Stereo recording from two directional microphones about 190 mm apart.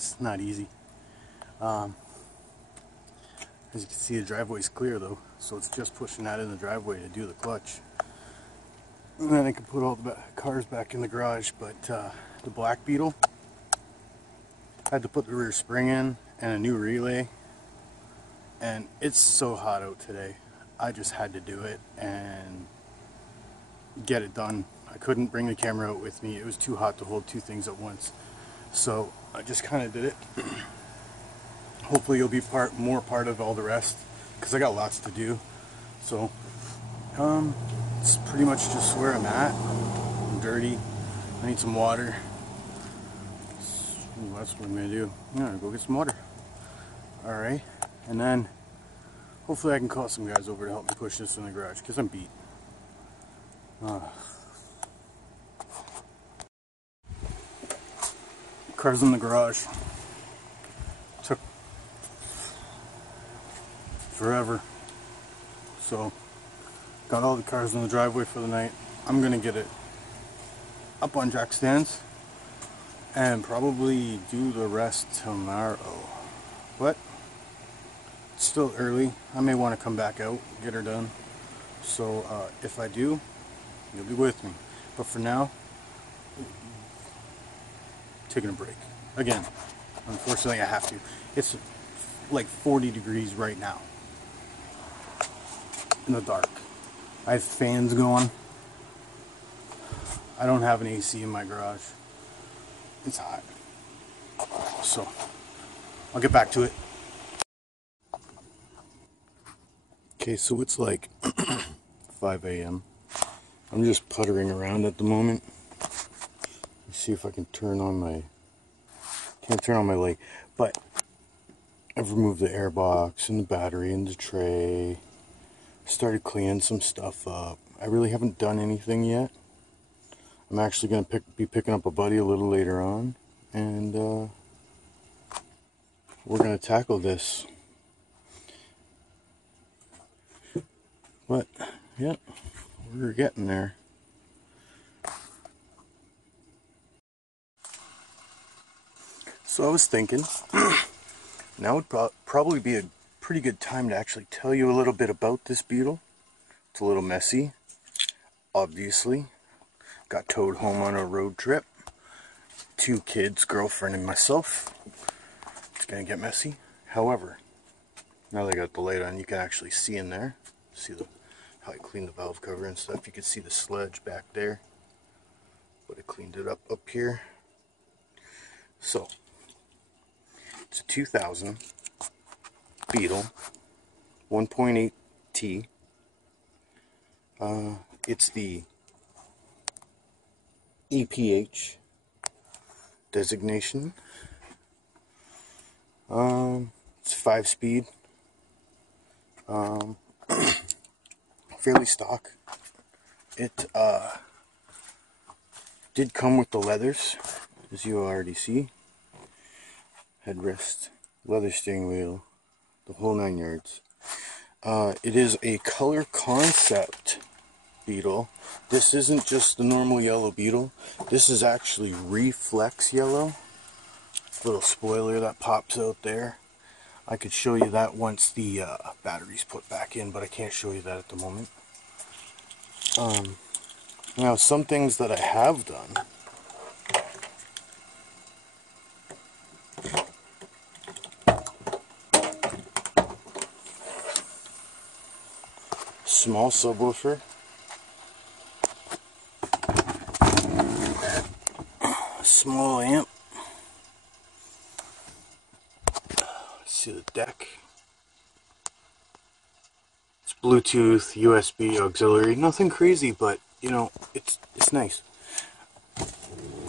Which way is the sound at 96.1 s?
10° left (ahead or behind).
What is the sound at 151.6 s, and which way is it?
Speech, 10° right (ahead or behind).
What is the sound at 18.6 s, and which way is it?
Speech, 5° right (ahead or behind).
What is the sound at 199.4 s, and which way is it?
Speech, 5° right (ahead or behind).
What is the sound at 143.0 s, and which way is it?
Speech, 5° left (ahead or behind).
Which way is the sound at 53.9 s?
10° left (ahead or behind).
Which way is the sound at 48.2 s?
10° left (ahead or behind).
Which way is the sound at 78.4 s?
Centre (ahead or behind).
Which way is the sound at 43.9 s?
10° right (ahead or behind).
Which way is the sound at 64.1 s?
5° left (ahead or behind).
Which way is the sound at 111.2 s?
Centre (ahead or behind).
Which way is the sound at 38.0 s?
5° right (ahead or behind).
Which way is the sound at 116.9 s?
5° right (ahead or behind).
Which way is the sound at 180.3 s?
10° right (ahead or behind).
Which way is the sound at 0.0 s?
Centre (ahead or behind).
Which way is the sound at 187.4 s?
Centre (ahead or behind).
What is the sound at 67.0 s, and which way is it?
Speech, 15° left (ahead or behind).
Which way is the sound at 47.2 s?
5° right (ahead or behind).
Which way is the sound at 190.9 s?
30° left (ahead or behind).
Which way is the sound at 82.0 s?
Centre (ahead or behind).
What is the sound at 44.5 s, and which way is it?
Speech, 5° right (ahead or behind).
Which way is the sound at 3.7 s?
5° right (ahead or behind).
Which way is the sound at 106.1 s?
Centre (ahead or behind).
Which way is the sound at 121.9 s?
10° left (ahead or behind).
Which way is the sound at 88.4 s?
Centre (ahead or behind).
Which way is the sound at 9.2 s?
15° left (ahead or behind).